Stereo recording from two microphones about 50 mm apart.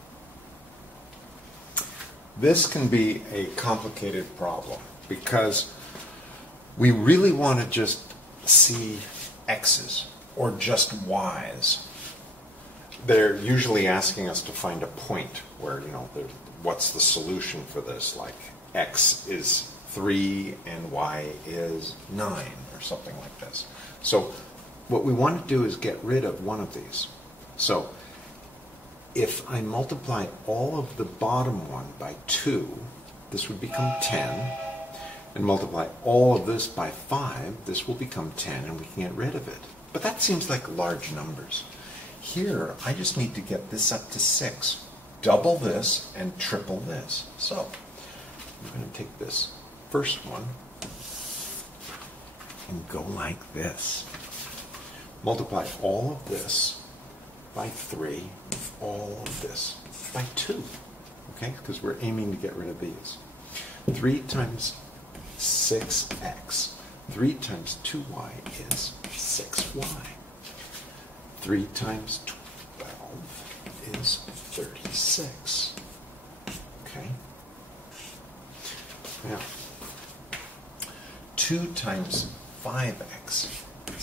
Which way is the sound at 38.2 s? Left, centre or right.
Centre.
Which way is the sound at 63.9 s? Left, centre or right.
Left.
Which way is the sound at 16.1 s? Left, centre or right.
Left.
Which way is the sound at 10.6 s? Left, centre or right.
Centre.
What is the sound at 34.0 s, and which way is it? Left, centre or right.
Speech, centre.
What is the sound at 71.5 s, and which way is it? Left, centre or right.
Speech, left.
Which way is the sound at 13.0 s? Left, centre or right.
Left.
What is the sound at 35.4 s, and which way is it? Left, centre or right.
Speech, left.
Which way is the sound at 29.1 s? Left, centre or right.
Left.